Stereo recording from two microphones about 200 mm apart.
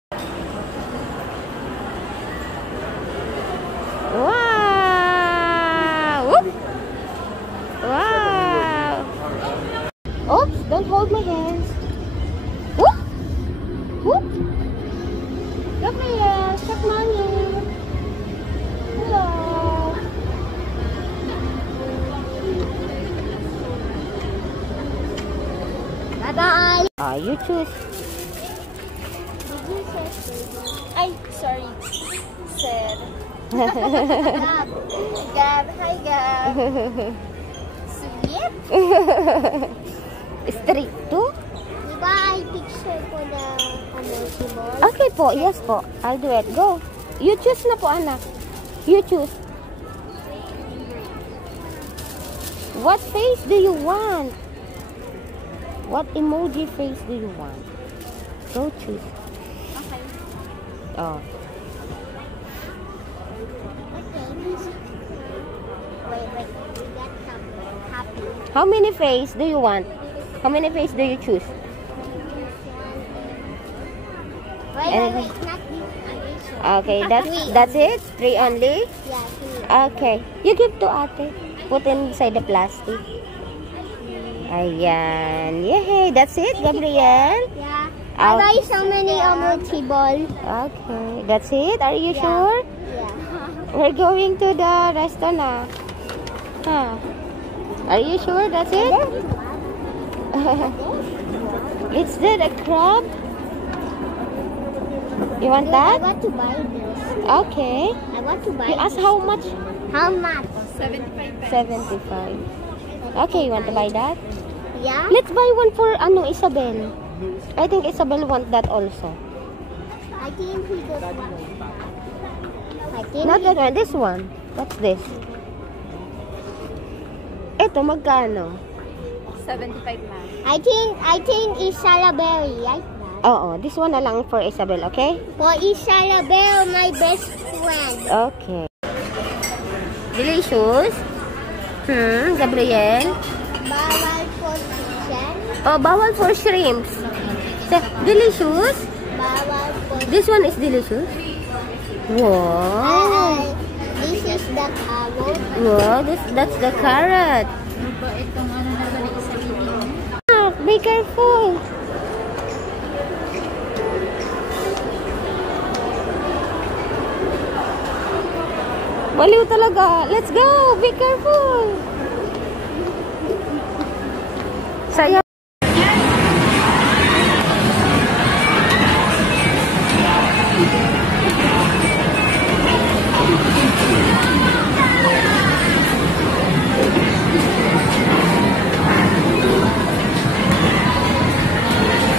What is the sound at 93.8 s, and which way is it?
Speech, 20° right (ahead or behind).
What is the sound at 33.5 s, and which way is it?
Speech, 20° right (ahead or behind).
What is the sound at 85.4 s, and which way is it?
Speech, 50° right (ahead or behind).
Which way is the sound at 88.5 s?
20° right (ahead or behind).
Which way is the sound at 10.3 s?
Centre (ahead or behind).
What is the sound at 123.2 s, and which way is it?
Speech, 40° right (ahead or behind).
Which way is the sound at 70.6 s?
5° right (ahead or behind).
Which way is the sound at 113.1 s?
25° right (ahead or behind).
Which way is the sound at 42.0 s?
20° right (ahead or behind).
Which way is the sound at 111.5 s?
25° right (ahead or behind).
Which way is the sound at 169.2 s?
25° right (ahead or behind).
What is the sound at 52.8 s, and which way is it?
Speech, 25° right (ahead or behind).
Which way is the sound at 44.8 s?
30° right (ahead or behind).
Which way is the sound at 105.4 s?
30° right (ahead or behind).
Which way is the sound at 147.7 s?
Centre (ahead or behind).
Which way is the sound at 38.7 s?
25° right (ahead or behind).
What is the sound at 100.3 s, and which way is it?
Speech, 35° right (ahead or behind).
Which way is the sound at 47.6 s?
30° right (ahead or behind).